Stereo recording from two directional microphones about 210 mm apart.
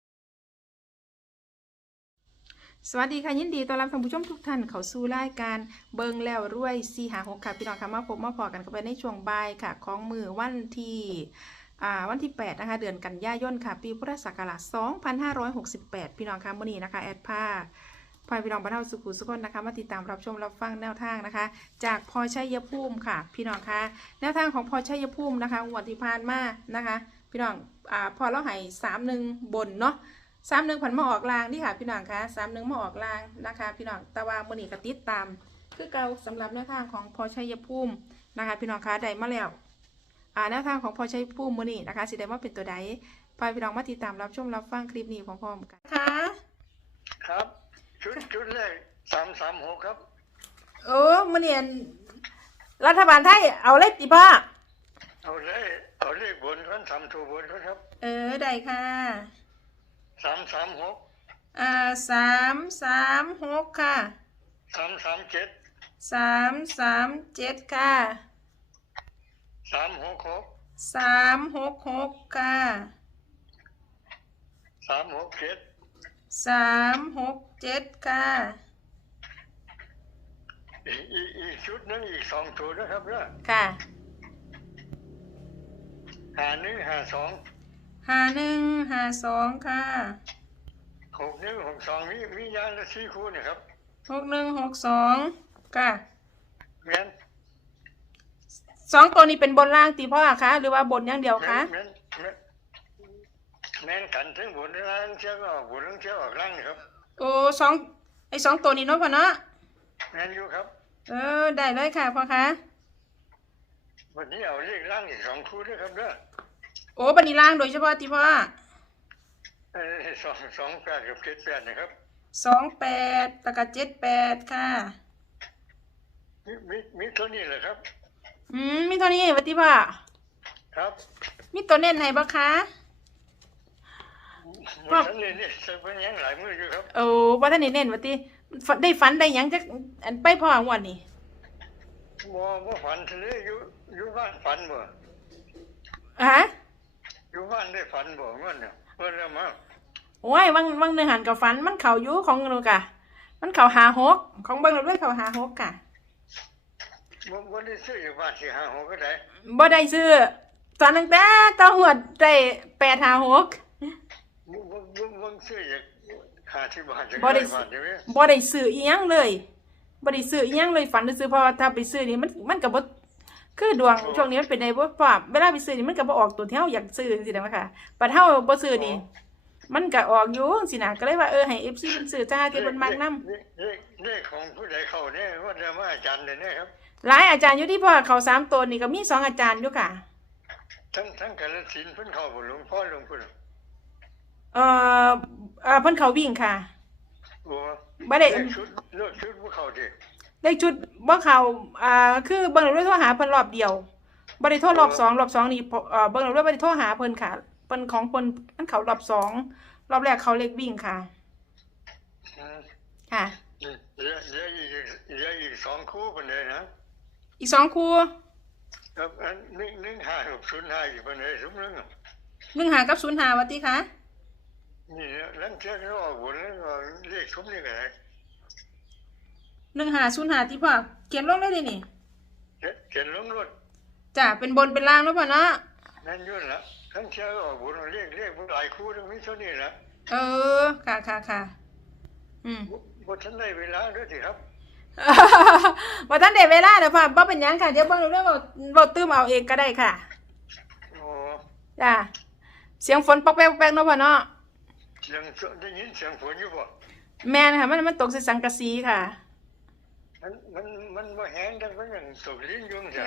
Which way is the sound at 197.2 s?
50° left (ahead or behind).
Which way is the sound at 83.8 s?
50° left (ahead or behind).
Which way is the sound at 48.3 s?
50° left (ahead or behind).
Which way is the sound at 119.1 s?
50° left (ahead or behind).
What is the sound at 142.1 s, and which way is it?
A man's voice, 50° left (ahead or behind).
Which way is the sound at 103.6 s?
50° left (ahead or behind).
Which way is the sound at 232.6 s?
50° left (ahead or behind).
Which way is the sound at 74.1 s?
50° left (ahead or behind).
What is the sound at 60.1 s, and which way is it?
A man's voice, 50° left (ahead or behind).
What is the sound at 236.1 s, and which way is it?
Speech, 50° left (ahead or behind).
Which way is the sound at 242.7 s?
50° left (ahead or behind).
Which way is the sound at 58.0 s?
Centre (ahead or behind).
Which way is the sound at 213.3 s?
50° left (ahead or behind).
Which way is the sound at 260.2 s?
50° left (ahead or behind).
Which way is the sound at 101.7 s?
50° left (ahead or behind).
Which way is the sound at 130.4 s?
50° left (ahead or behind).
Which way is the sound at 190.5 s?
50° left (ahead or behind).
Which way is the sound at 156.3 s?
50° left (ahead or behind).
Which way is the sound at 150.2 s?
10° right (ahead or behind).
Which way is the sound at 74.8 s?
50° left (ahead or behind).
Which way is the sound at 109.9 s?
50° left (ahead or behind).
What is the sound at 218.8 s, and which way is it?
Speech, 50° left (ahead or behind).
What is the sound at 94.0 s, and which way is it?
A woman's voice, 5° right (ahead or behind).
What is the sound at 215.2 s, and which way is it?
A man's voice, 50° left (ahead or behind).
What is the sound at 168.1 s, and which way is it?
A woman's voice, 5° right (ahead or behind).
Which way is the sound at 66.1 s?
5° right (ahead or behind).